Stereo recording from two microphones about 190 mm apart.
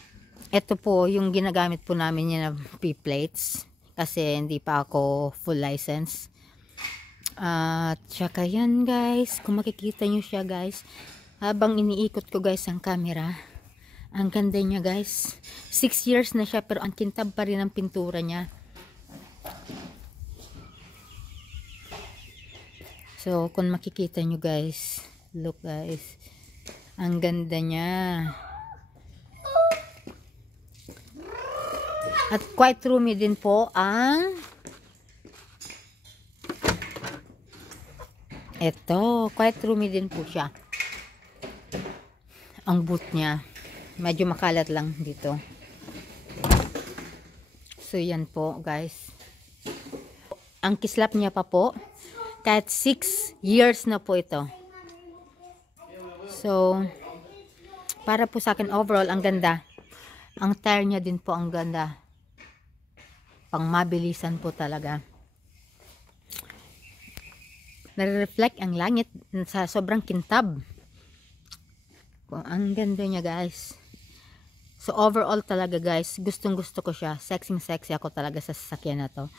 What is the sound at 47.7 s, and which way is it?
Speech, 5° left (ahead or behind).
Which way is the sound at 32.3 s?
5° right (ahead or behind).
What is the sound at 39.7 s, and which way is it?
A woman's voice, centre (ahead or behind).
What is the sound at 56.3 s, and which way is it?
A woman's voice, centre (ahead or behind).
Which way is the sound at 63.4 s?
Centre (ahead or behind).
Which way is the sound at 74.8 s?
Centre (ahead or behind).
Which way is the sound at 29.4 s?
50° right (ahead or behind).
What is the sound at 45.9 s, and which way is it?
Vehicle, 10° left (ahead or behind).